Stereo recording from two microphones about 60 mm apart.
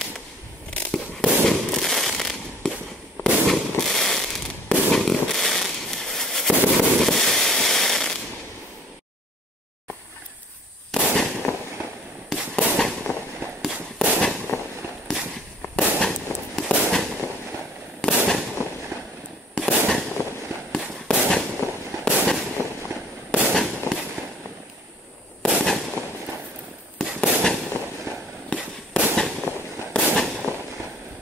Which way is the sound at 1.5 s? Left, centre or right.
Centre.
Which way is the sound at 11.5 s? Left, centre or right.
Left.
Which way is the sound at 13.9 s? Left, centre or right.
Centre.